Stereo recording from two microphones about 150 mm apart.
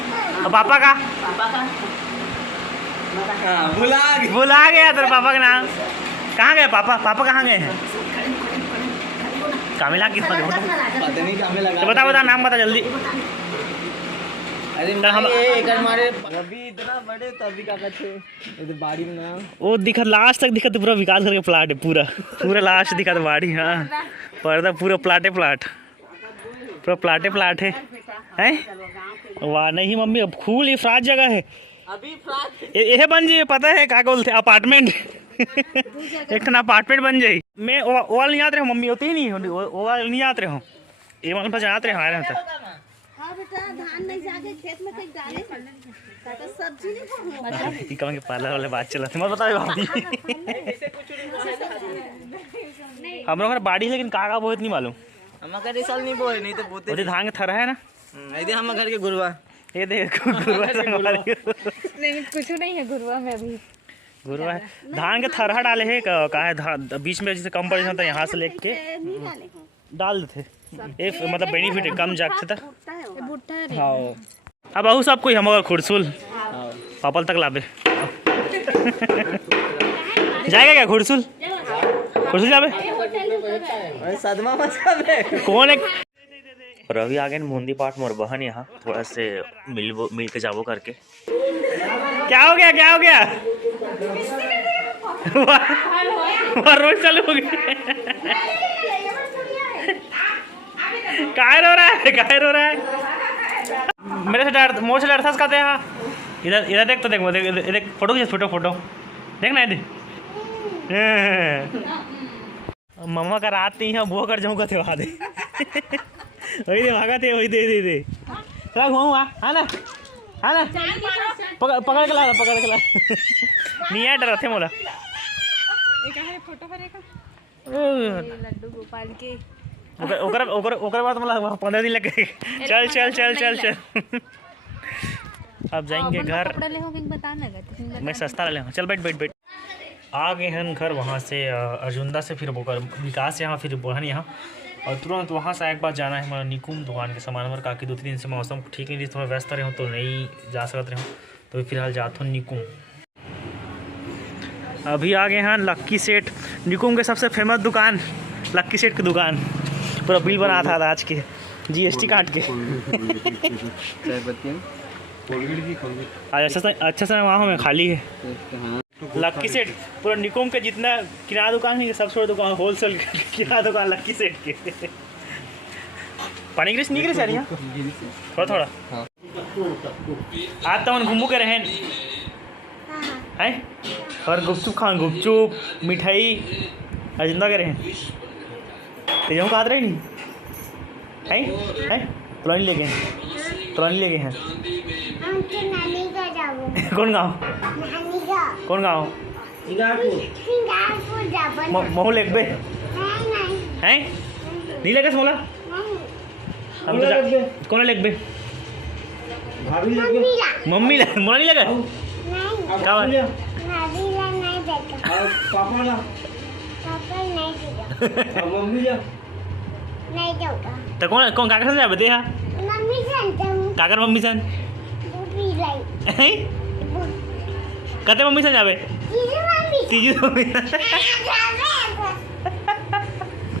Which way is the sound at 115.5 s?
60° left (ahead or behind).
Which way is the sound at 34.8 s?
75° right (ahead or behind).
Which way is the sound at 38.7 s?
15° right (ahead or behind).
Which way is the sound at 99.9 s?
5° right (ahead or behind).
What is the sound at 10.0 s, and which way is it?
A man's voice, 10° right (ahead or behind).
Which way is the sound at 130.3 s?
Centre (ahead or behind).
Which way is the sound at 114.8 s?
50° left (ahead or behind).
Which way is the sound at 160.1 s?
20° right (ahead or behind).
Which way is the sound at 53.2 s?
10° left (ahead or behind).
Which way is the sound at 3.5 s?
90° right.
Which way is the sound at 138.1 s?
Centre (ahead or behind).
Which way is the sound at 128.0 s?
5° left (ahead or behind).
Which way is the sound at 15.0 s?
40° right (ahead or behind).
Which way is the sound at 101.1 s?
5° right (ahead or behind).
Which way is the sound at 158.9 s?
40° right (ahead or behind).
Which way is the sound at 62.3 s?
80° right.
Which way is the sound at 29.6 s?
50° right (ahead or behind).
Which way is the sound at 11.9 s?
5° right (ahead or behind).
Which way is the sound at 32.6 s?
35° right (ahead or behind).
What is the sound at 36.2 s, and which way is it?
Speech, 25° right (ahead or behind).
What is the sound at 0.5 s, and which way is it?
A man's voice, 15° right (ahead or behind).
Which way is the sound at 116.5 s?
55° left (ahead or behind).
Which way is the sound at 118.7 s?
35° left (ahead or behind).